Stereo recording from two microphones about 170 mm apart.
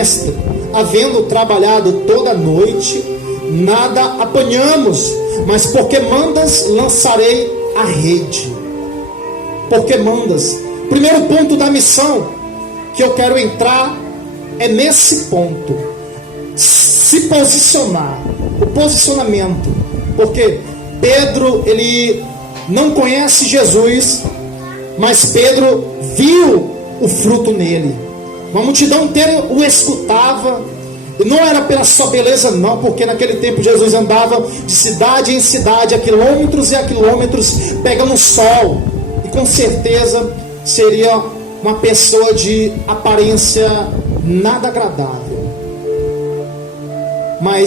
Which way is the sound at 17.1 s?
45° right (ahead or behind).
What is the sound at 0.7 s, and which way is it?
Speech, 45° right (ahead or behind).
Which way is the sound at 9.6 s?
45° right (ahead or behind).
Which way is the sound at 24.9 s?
45° right (ahead or behind).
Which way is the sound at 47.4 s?
45° right (ahead or behind).